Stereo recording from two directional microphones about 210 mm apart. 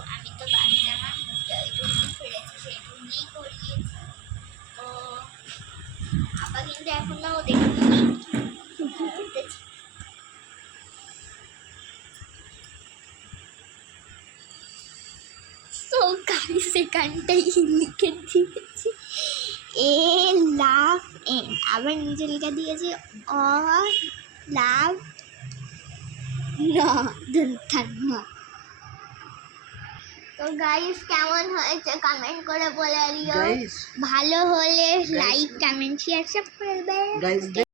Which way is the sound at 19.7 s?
35° right (ahead or behind).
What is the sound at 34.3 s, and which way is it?
Child singing, 25° right (ahead or behind).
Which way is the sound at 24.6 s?
30° right (ahead or behind).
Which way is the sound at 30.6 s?
55° right (ahead or behind).